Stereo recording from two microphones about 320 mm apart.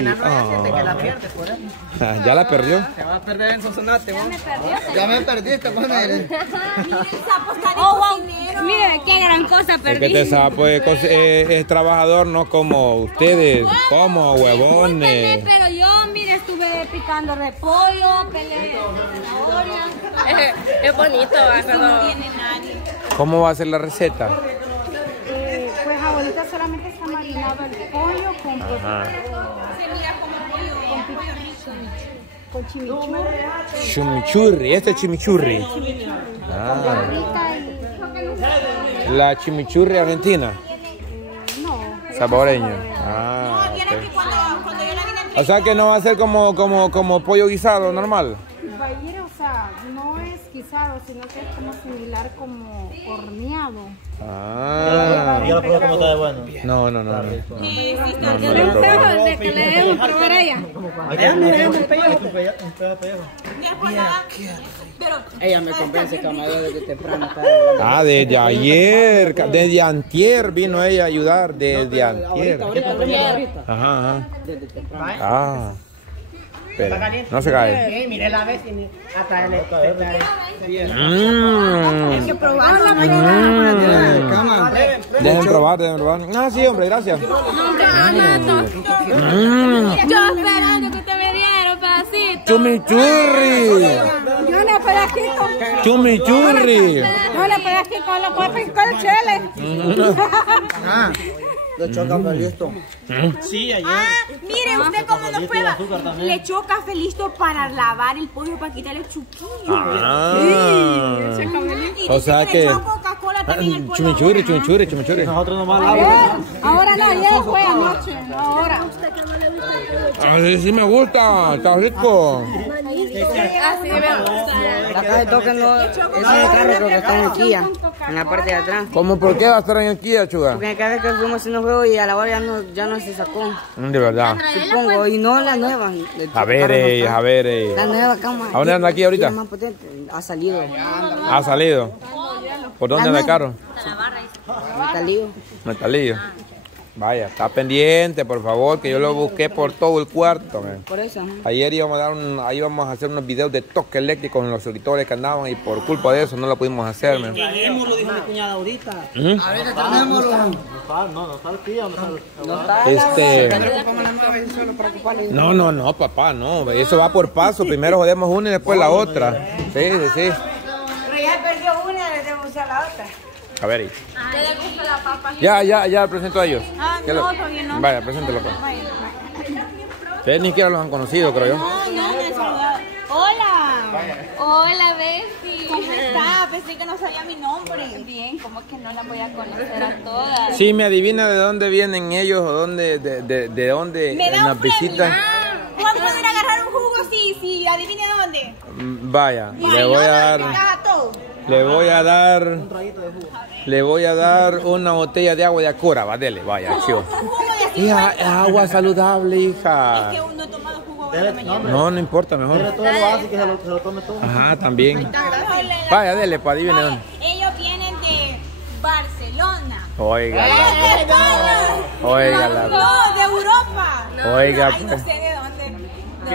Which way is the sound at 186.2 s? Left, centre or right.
Centre.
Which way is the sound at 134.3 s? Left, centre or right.
Left.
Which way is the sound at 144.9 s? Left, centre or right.
Centre.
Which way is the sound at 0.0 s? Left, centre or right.
Right.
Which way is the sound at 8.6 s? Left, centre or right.
Centre.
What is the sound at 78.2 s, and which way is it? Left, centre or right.
Speech, right.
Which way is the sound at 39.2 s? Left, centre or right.
Centre.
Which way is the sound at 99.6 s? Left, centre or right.
Centre.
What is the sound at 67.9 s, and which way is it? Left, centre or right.
Speech, centre.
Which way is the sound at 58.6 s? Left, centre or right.
Right.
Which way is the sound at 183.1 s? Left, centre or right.
Centre.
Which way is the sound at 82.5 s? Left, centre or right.
Left.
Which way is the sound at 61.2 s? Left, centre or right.
Right.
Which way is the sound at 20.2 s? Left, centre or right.
Left.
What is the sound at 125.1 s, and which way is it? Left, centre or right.
Speech, left.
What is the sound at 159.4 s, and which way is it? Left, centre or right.
Speech, left.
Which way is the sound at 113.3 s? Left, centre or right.
Centre.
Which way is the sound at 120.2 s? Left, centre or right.
Right.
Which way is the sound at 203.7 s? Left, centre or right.
Centre.